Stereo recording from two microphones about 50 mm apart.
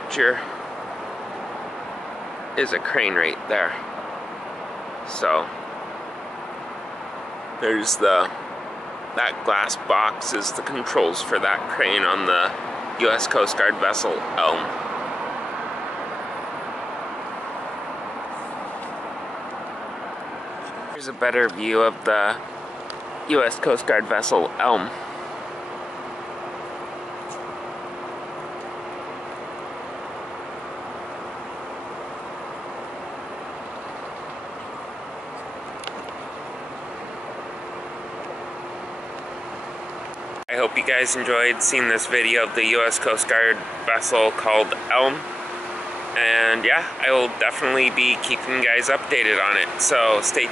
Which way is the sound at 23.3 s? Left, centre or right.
Left.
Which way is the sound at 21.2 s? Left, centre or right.
Centre.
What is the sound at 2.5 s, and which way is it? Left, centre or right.
Speech, left.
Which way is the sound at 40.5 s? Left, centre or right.
Centre.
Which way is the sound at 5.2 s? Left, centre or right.
Centre.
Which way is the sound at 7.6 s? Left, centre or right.
Centre.